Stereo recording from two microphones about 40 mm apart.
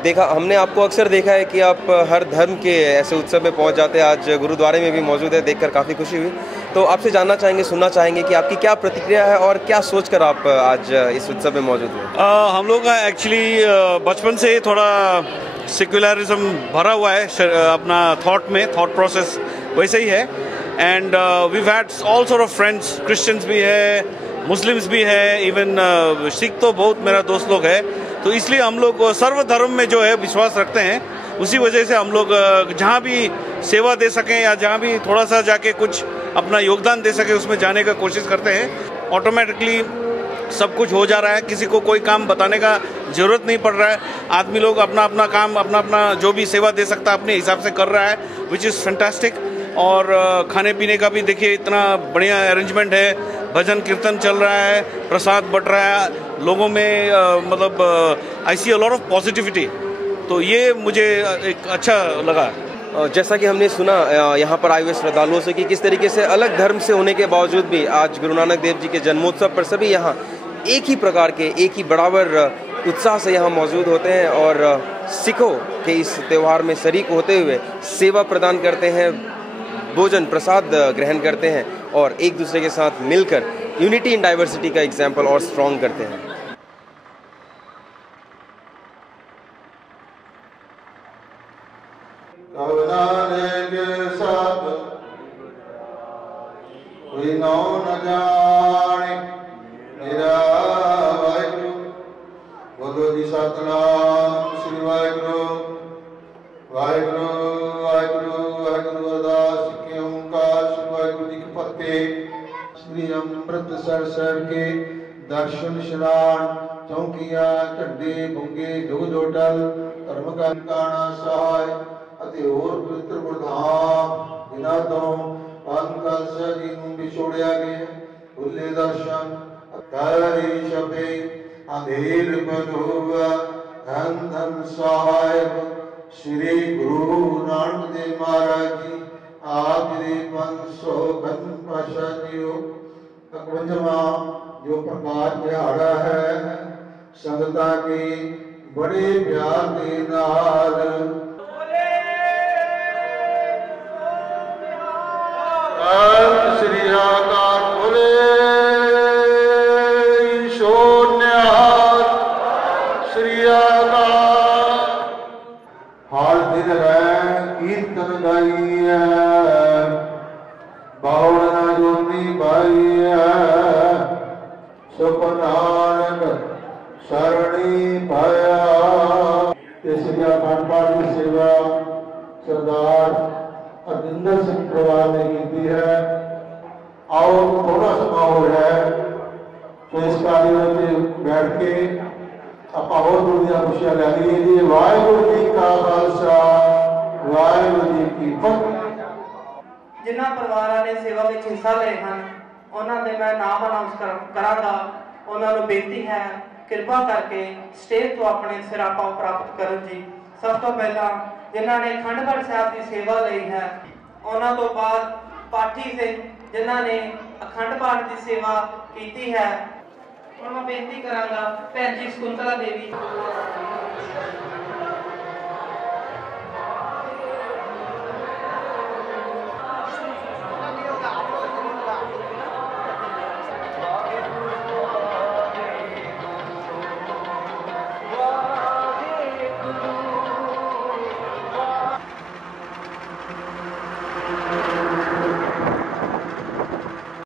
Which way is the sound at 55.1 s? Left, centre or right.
Centre.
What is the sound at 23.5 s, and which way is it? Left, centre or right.
A man's voice, right.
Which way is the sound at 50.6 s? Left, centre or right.
Centre.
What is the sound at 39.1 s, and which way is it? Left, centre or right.
Speech, centre.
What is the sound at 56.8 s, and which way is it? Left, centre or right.
Music, right.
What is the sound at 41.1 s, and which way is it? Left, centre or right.
A man's voice, centre.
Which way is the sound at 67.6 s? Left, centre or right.
Right.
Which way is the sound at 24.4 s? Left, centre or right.
Centre.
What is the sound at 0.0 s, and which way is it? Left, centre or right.
A man's voice, centre.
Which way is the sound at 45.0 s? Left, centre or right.
Centre.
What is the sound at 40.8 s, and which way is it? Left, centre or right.
A man's voice, right.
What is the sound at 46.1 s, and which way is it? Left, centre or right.
A man's voice, centre.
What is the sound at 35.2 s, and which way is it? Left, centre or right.
A man's voice, centre.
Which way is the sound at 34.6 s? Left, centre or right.
Right.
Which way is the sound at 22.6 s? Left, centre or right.
Centre.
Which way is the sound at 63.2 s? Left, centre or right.
Right.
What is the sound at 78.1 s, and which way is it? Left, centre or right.
A man's voice, right.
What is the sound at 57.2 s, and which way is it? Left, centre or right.
A man's voice, centre.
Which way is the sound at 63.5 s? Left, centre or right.
Centre.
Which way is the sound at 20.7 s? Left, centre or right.
Centre.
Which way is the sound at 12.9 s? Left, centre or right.
Centre.